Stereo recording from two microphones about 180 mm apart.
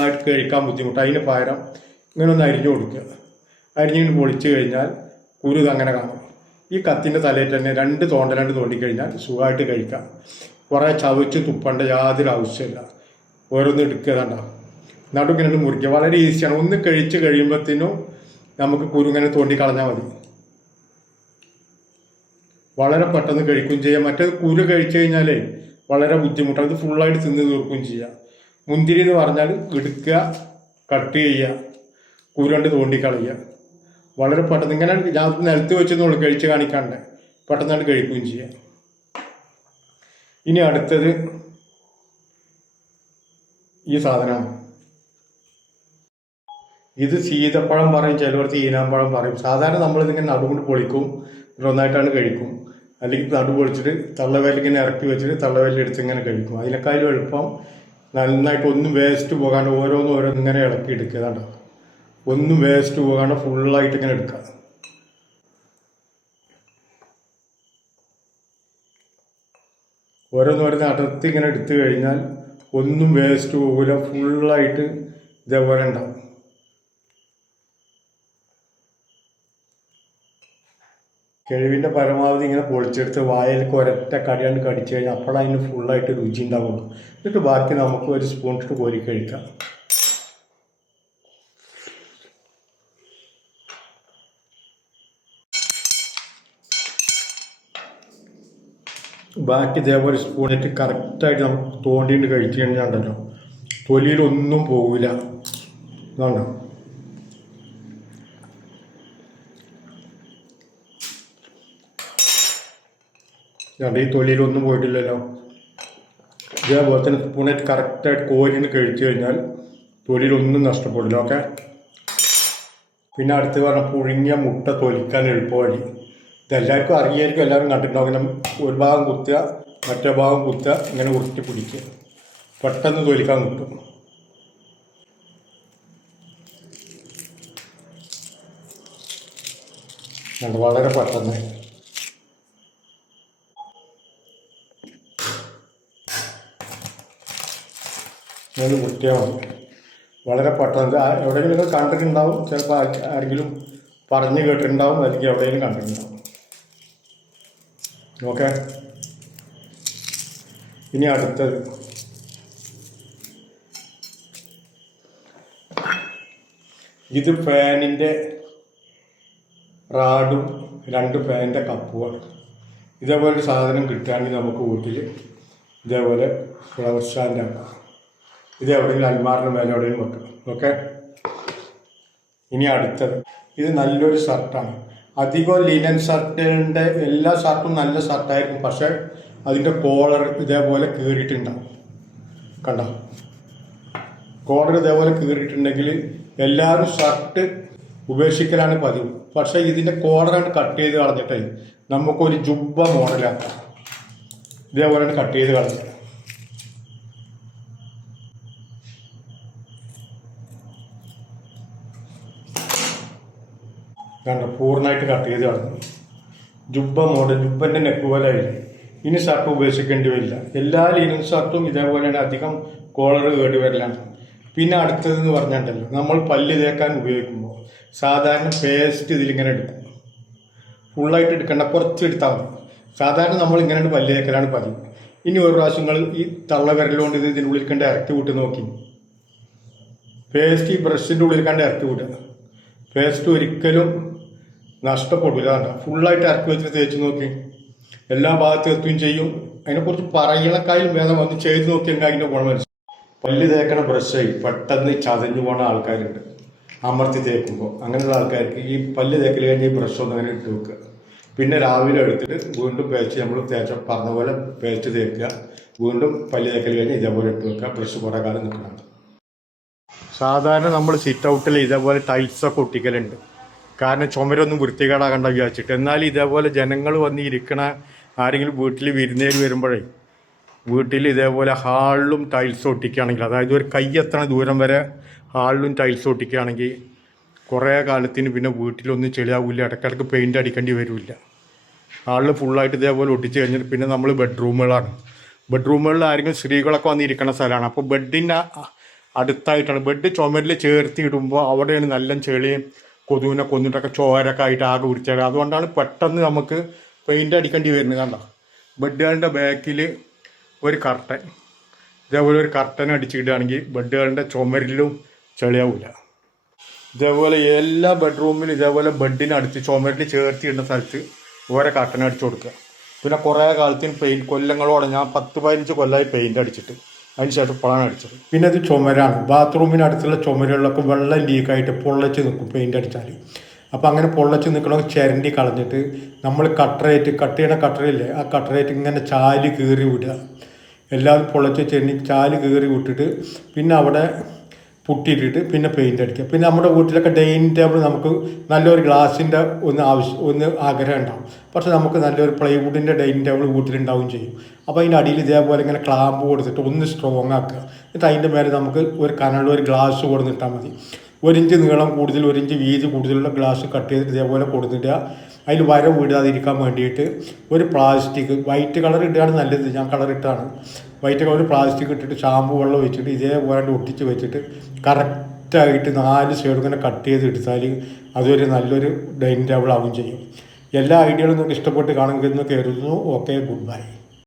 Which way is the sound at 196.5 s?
25° right (ahead or behind).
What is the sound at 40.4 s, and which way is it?
A man's voice, 25° right (ahead or behind).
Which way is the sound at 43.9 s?
20° right (ahead or behind).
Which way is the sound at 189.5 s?
25° right (ahead or behind).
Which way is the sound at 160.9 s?
20° right (ahead or behind).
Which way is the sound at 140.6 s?
25° right (ahead or behind).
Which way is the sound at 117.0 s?
25° right (ahead or behind).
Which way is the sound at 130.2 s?
25° left (ahead or behind).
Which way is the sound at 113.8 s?
25° right (ahead or behind).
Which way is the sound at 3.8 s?
25° right (ahead or behind).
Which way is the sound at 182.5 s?
20° right (ahead or behind).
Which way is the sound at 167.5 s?
20° right (ahead or behind).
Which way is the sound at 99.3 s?
25° right (ahead or behind).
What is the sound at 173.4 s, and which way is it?
A man's voice, 20° right (ahead or behind).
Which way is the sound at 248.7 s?
25° right (ahead or behind).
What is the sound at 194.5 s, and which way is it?
A man's voice, 25° right (ahead or behind).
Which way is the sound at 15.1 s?
25° right (ahead or behind).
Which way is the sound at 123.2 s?
20° right (ahead or behind).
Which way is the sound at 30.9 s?
25° right (ahead or behind).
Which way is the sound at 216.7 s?
20° right (ahead or behind).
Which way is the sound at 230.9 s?
20° right (ahead or behind).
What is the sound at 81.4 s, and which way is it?
A man's voice, 20° right (ahead or behind).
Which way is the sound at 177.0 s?
20° right (ahead or behind).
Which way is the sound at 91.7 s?
20° right (ahead or behind).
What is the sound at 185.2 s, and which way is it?
A man's voice, 15° right (ahead or behind).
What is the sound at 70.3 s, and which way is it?
A man's voice, 25° right (ahead or behind).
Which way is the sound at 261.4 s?
25° right (ahead or behind).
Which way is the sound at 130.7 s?
25° right (ahead or behind).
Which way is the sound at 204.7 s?
25° right (ahead or behind).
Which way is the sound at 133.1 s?
20° right (ahead or behind).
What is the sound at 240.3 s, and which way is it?
A man's voice, 25° right (ahead or behind).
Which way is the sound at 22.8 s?
25° right (ahead or behind).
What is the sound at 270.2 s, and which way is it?
Speech, 5° left (ahead or behind).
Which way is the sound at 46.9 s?
20° right (ahead or behind).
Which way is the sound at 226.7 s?
20° right (ahead or behind).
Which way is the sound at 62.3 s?
25° right (ahead or behind).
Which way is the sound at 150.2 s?
20° right (ahead or behind).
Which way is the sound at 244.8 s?
20° right (ahead or behind).